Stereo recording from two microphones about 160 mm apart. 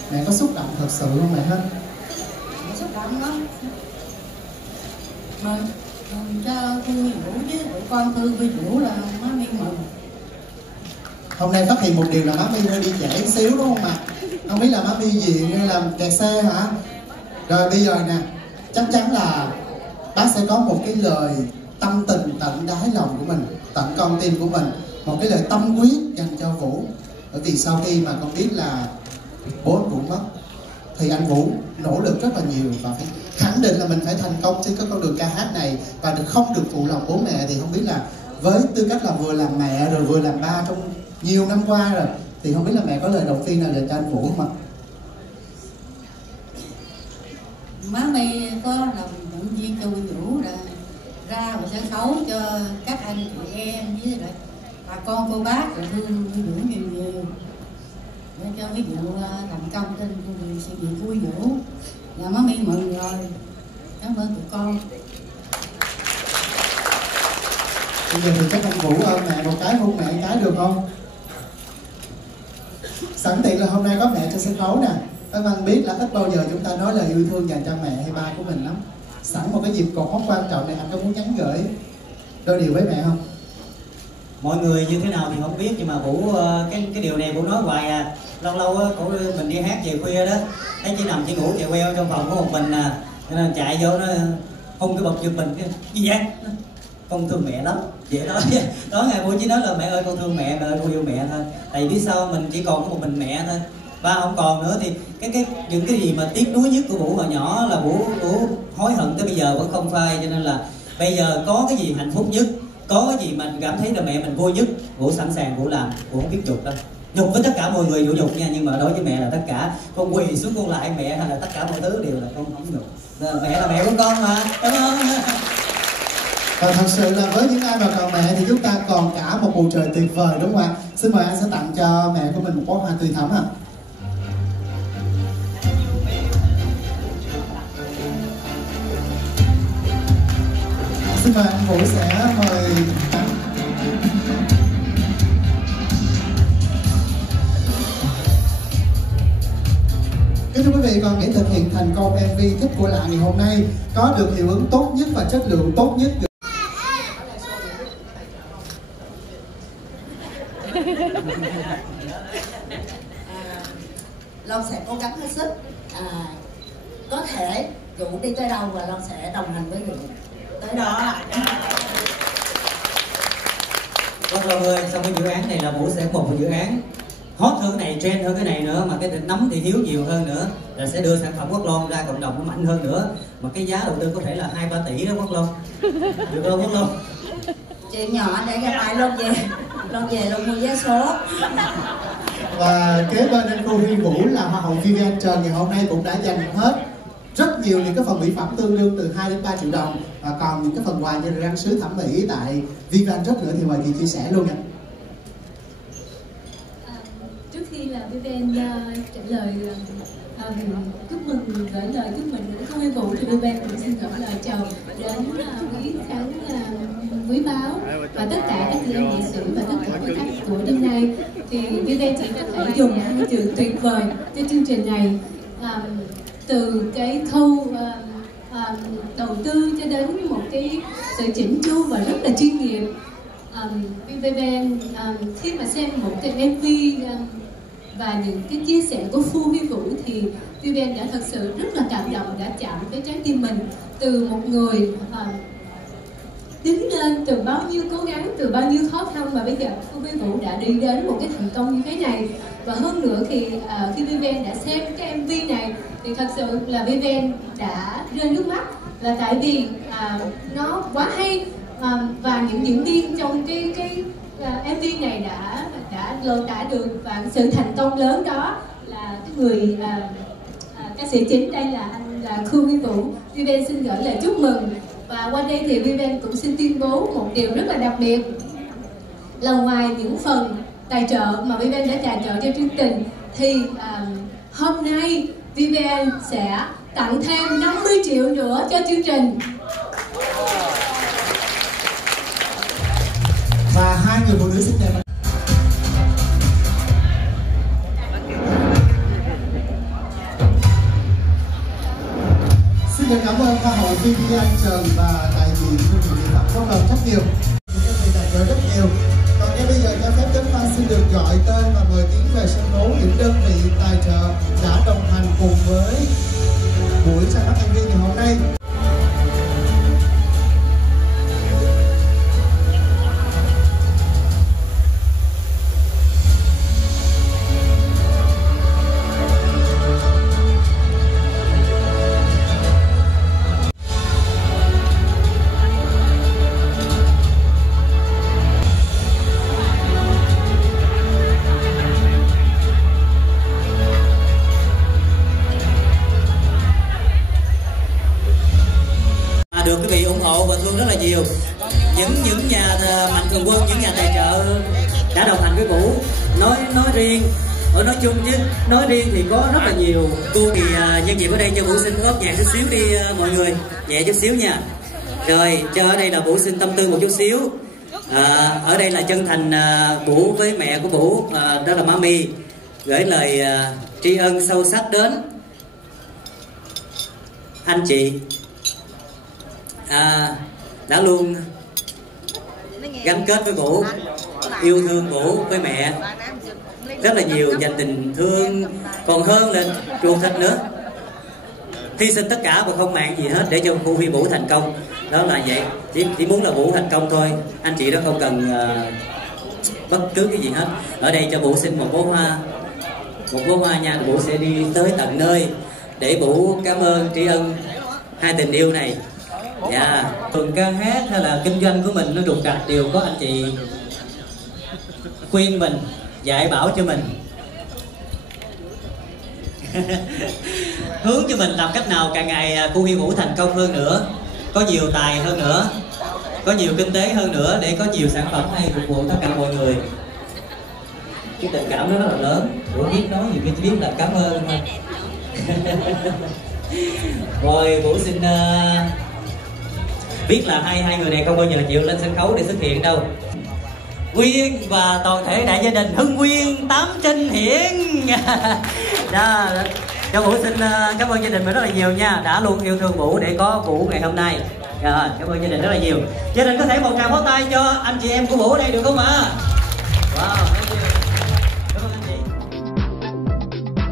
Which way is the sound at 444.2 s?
55° left (ahead or behind).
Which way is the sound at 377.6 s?
70° left (ahead or behind).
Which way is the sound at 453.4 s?
Centre (ahead or behind).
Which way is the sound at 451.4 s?
20° left (ahead or behind).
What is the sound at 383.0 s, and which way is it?
Speech, 65° left (ahead or behind).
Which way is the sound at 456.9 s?
15° right (ahead or behind).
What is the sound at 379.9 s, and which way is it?
A man's voice, 65° left (ahead or behind).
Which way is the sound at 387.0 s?
65° left (ahead or behind).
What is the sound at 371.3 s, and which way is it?
A man's voice, 65° left (ahead or behind).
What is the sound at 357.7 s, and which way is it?
Mantra, 65° left (ahead or behind).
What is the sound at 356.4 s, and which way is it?
Music, 65° left (ahead or behind).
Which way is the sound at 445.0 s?
35° left (ahead or behind).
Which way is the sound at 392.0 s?
65° left (ahead or behind).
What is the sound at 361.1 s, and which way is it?
Mantra, 65° left (ahead or behind).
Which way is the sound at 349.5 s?
60° left (ahead or behind).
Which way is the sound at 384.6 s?
65° left (ahead or behind).